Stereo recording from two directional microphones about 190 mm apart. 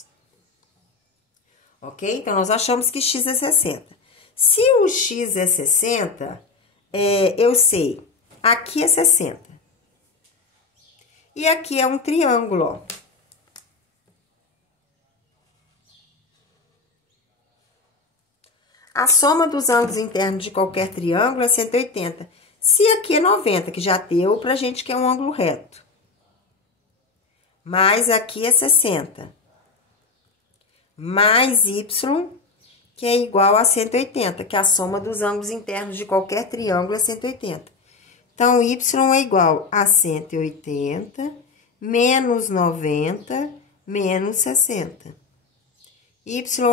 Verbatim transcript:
Ok? Então, nós achamos que x é sessenta. Se o x é sessenta, é, eu sei, aqui é sessenta. E aqui é um triângulo, ó. A soma dos ângulos internos de qualquer triângulo é cento e oitenta. Se aqui é noventa, que já deu pra gente que é um ângulo reto. Mais aqui é sessenta. Mais y, que é igual a cento e oitenta, que a soma dos ângulos internos de qualquer triângulo é cento e oitenta. Então, y é igual a cento e oitenta, menos noventa, menos sessenta. Y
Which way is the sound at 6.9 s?
30° left (ahead or behind).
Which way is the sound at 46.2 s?
40° left (ahead or behind).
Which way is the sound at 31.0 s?
30° left (ahead or behind).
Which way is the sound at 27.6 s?
30° left (ahead or behind).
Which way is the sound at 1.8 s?
40° left (ahead or behind).